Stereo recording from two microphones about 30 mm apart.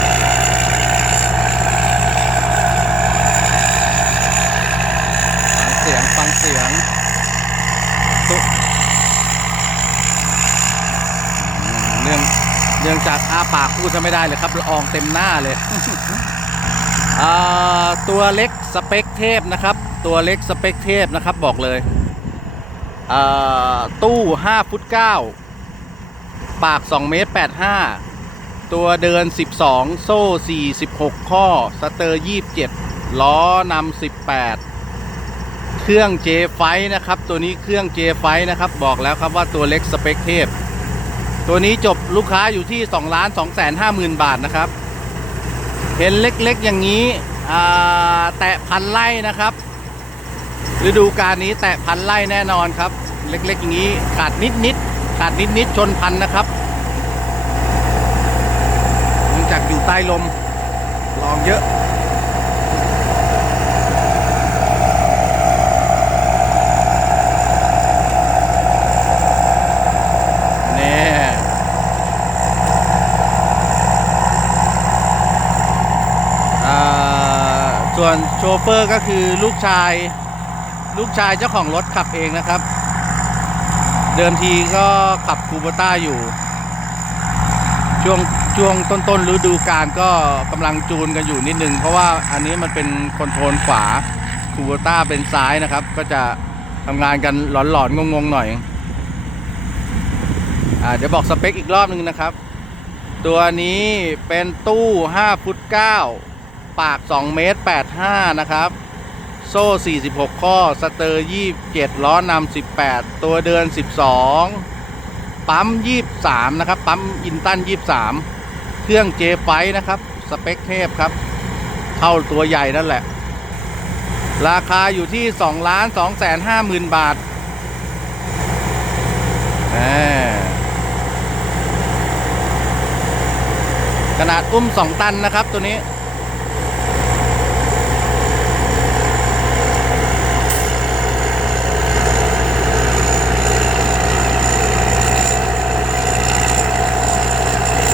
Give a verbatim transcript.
เสียงฟังเสียงตุ๊เนื่องเนื่องจากอ้าปากพูดจะไม่ได้เลยครับละอองเต็มหน้าเลยตัวเล็กสเปคเทพนะครับตัวเล็กสเปคเทพนะครับบอกเลยตู้ห้าฟุตเก้าปากสองเมตรแปดสิบห้าตัวเดินสิบสองโซ่สี่สิบหกข้อสเตอร์ยี่สิบเจ็ดล้อนำสิบแปดเครื่อง J ไฟ นะครับตัวนี้เครื่อง J ไฟ นะครับบอกแล้วครับว่าตัวเล็กสเปคเทพตัวนี้จบลูกค้าอยู่ที่ สองล้านสองแสนห้าหมื่น บาทนะครับเห็นเล็กๆอย่างนี้แตะพันไร่นะครับฤดูกาลนี้แตะพันไร่แน่นอนครับเล็กๆอย่างนี้ขาดนิดๆขาดนิดๆชนพันนะครับเนื่องจากอยู่ใต้ลมลองเยอะส่วนโชเฟอร์ก็คือลูกชายลูกชายเจ้าของรถขับเองนะครับเดิมทีก็ขับคูโบต้าอยู่ช่วงช่วงต้นๆฤดูกาลก็กำลังจูนกันอยู่นิดนึงเพราะว่าอันนี้มันเป็นคอนโทรลขวาคูโบต้าเป็นซ้ายนะครับก็จะทำงานกันหลอนๆงงๆหน่อยอ่าเดี๋ยวบอกสเปคอีกรอบนึงนะครับตัวนี้เป็นตู้ห้าฟุตเก้าปากสองเมตรแปดสิบห้านะครับโซ่สี่สิบหกข้อสเตอร์ยี่สิบเจ็ดล้อนำสิบแปดตัวเดินสิบสองปั๊มยี่สิบสามนะครับปั๊มอินตันยี่สิบสามเครื่อง J ไฟ นะครับสเปคเทพครับเท่าตัวใหญ่นั่นแหละราคาอยู่ที่ สองล้านสองแสนห้าหมื่น บาทขนาดอุ้มสองตันนะครับตัวนี้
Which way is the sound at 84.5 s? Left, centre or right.
Centre.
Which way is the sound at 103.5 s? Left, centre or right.
Centre.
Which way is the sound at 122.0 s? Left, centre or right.
Centre.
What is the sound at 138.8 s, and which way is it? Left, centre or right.
Vehicle, centre.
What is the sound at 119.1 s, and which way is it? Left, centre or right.
Speech, centre.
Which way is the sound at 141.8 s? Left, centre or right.
Centre.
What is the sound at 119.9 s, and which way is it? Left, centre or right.
Vehicle, centre.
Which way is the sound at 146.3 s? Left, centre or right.
Centre.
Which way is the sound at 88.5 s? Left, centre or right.
Centre.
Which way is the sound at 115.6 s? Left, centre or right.
Centre.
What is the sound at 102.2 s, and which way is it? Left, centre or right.
Speech, right.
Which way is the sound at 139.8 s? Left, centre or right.
Right.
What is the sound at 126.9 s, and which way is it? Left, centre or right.
Speech, centre.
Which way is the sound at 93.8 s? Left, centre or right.
Centre.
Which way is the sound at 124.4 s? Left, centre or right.
Centre.